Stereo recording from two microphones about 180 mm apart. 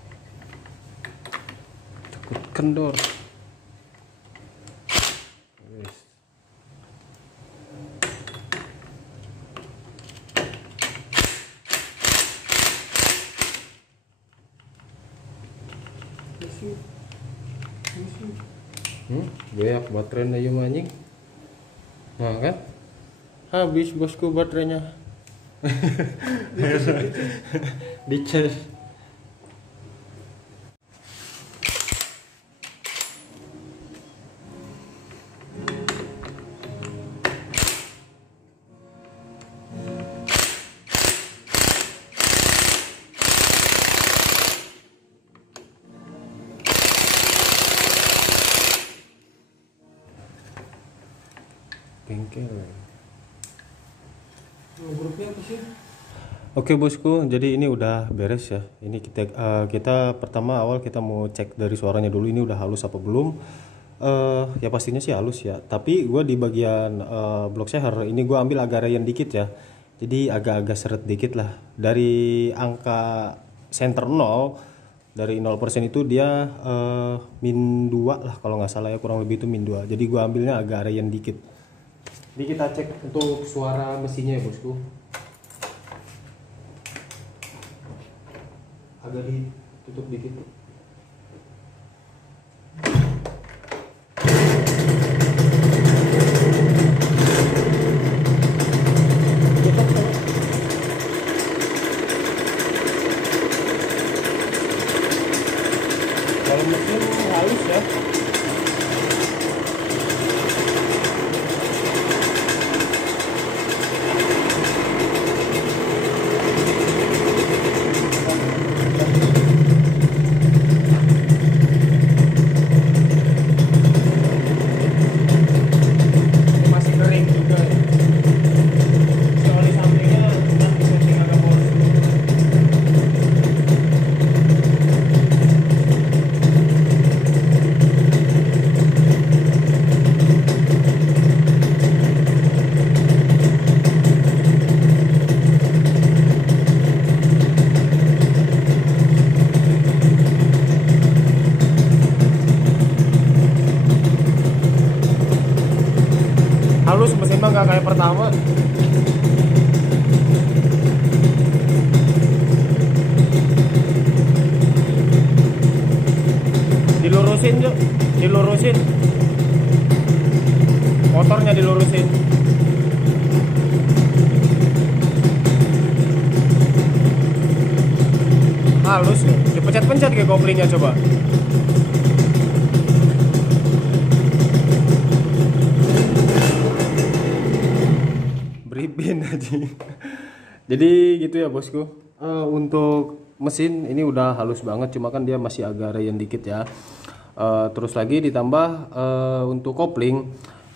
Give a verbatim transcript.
Takut kendor. Wis. Hmm, banyak baterainya ya anjing. Nah kan? Habis bosku baterainya. Dicas. Bengkel. Oke bosku, jadi ini udah beres ya. Ini kita uh, kita pertama awal kita mau cek dari suaranya dulu, ini udah halus apa belum. Uh, ya pastinya sih halus ya. Tapi gue di bagian uh, block share ini gue ambil agak rayan dikit ya. Jadi agak-agak seret dikit lah. Dari angka center nol, dari nol persen itu dia uh, min dua lah kalau nggak salah ya, kurang lebih itu min dua. Jadi gue ambilnya agak rayan dikit. Jadi kita cek untuk suara mesinnya ya bosku. Agak ditutup dikit. Kalau mesin halus ya. Halus mesin mah gak kayak pertama. Dilurusin yuk, dilurusin. Motornya dilurusin. Halus ya, dipencet-pencet kayak koplingnya coba. Beribin aja. Jadi gitu ya bosku. Uh, untuk mesin ini udah halus banget, cuma kan dia masih agak rayan dikit ya. Uh, terus lagi ditambah uh, untuk kopling,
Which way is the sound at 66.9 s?
30° left (ahead or behind).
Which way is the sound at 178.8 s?
Centre (ahead or behind).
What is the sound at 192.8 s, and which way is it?
Speech, 5° right (ahead or behind).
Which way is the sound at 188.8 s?
Centre (ahead or behind).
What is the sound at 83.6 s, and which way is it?
Speech, 25° left (ahead or behind).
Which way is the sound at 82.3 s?
15° left (ahead or behind).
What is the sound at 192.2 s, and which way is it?
Speech, 20° right (ahead or behind).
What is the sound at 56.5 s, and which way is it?
A man's voice, 55° left (ahead or behind).